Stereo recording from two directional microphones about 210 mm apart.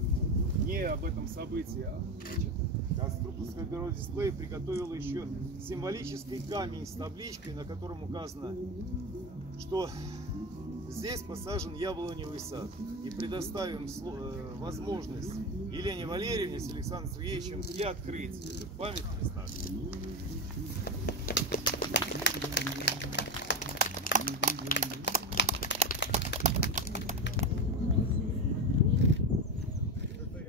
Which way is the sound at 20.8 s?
50° left (ahead or behind).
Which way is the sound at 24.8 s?
60° left (ahead or behind).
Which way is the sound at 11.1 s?
15° right (ahead or behind).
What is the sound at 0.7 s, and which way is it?
Speech, 45° right (ahead or behind).